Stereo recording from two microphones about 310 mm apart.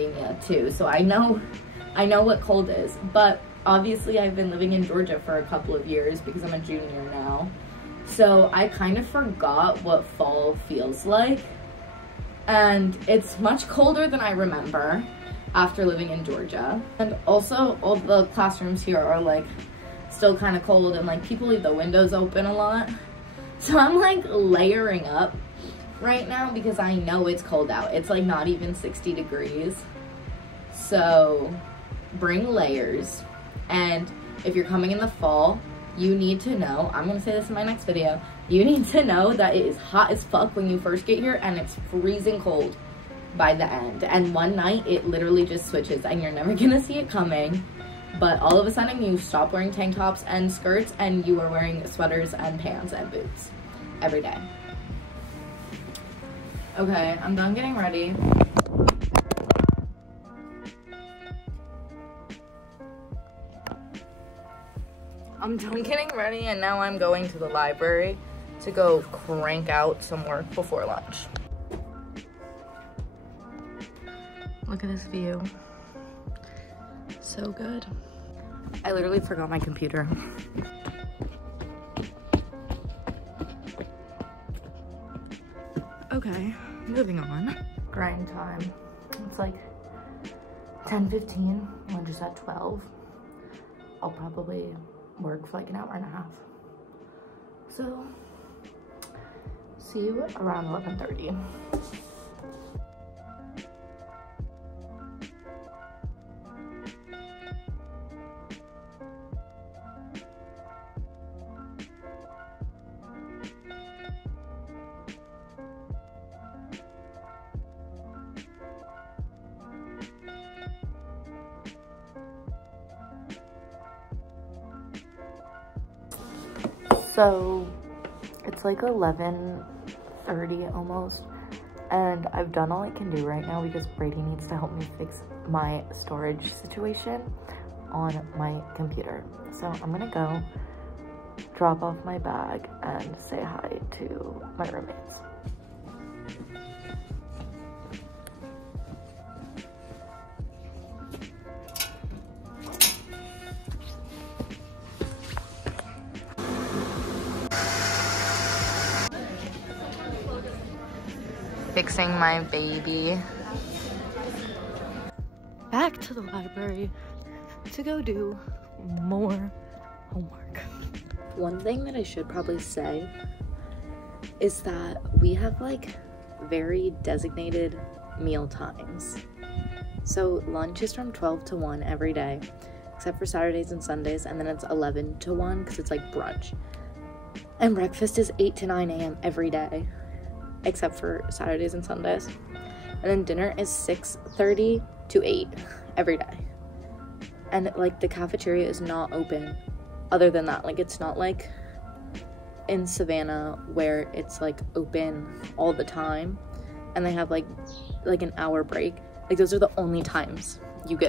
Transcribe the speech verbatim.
too, so I know I know what cold is, but obviously I've been living in Georgia for a couple of years because I'm a junior now, so I kind of forgot what fall feels like, and it's much colder than I remember after living in Georgia. And also all the classrooms here are like still kind of cold, and like people leave the windows open a lot, so I'm like layering up right now because I know it's cold out. It's like not even sixty degrees, so bring layers. And if you're coming in the fall, you need to know, I'm gonna say this in my next video, you need to know that it is hot as fuck when you first get here and it's freezing cold by the end. And one night it literally just switches and you're never gonna see it coming, but all of a sudden you stop wearing tank tops and skirts and you are wearing sweaters and pants and boots every day. Okay, I'm done getting ready. I'm done getting ready and now I'm going to the library to go crank out some work before lunch. Look at this view. So good. I literally forgot my computer. Okay, moving on. Grind time. It's like ten fifteen, lunch is at twelve. I'll probably work for like an hour and a half. So, see you around eleven thirty. So it's like eleven thirty almost, and I've done all I can do right now because Brady needs to help me fix my storage situation on my computer. So I'm gonna go drop off my bag and say hi to my roommates. Fixing my baby. Back to the library to go do more homework. One thing that I should probably say is that we have like very designated meal times. So lunch is from twelve to one every day, except for Saturdays and Sundays, and then it's eleven to one because it's like brunch. And breakfast is eight to nine A M every day, except for Saturdays and Sundays. And then dinner is six thirty to eight every day. And like the cafeteria is not open other than that. Like it's not like in Savannah where it's like open all the time and they have like like an hour break. Like those are the only times you get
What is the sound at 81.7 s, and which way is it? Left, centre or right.
Music, centre.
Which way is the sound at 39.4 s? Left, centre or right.
Centre.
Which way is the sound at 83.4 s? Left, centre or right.
Centre.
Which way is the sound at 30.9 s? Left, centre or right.
Centre.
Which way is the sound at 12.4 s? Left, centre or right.
Centre.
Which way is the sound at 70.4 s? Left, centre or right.
Centre.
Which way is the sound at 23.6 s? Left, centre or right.
Centre.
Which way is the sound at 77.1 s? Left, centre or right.
Centre.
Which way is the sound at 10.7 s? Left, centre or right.
Centre.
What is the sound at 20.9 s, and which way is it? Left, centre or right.
A woman's voice, centre.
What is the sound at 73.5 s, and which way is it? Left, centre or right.
Music, centre.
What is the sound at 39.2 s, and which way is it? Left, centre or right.
A woman's voice, centre.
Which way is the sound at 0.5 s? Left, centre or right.
Centre.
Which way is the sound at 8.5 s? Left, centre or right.
Centre.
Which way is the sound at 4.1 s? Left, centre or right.
Centre.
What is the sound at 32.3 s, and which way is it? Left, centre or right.
A woman's voice, centre.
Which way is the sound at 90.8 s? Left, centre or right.
Centre.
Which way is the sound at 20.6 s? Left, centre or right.
Right.